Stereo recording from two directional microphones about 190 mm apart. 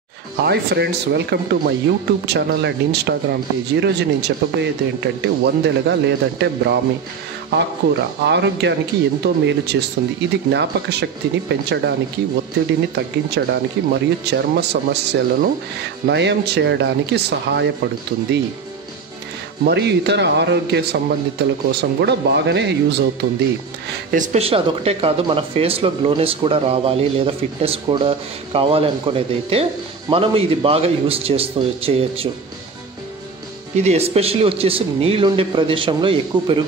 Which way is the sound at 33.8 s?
35° right (ahead or behind).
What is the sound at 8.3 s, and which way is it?
Speech, 65° right (ahead or behind).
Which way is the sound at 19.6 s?
60° right (ahead or behind).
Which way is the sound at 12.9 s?
65° right (ahead or behind).